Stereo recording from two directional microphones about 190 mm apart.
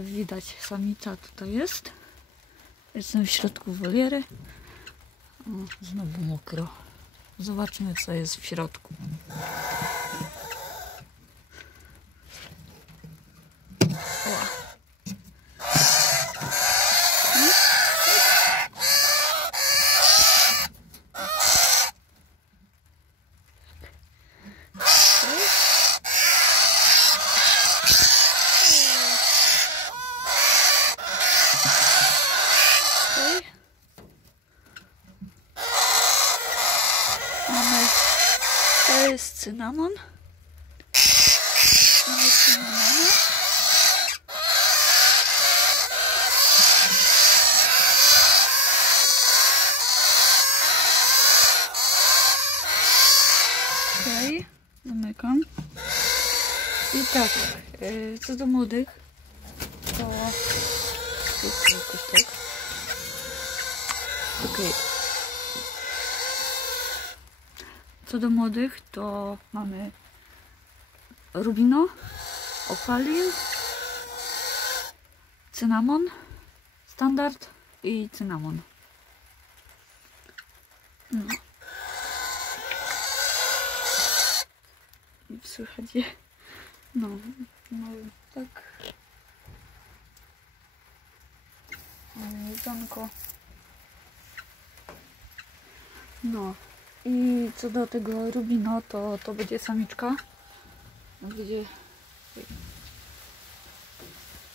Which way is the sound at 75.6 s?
Centre (ahead or behind).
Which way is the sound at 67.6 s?
15° left (ahead or behind).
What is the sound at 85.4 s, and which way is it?
Speech, centre (ahead or behind).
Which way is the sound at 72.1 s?
60° left (ahead or behind).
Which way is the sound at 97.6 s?
15° right (ahead or behind).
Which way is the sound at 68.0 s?
5° left (ahead or behind).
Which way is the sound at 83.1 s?
10° left (ahead or behind).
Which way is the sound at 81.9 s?
50° left (ahead or behind).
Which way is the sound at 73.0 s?
60° left (ahead or behind).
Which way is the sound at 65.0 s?
45° left (ahead or behind).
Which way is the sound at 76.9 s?
15° left (ahead or behind).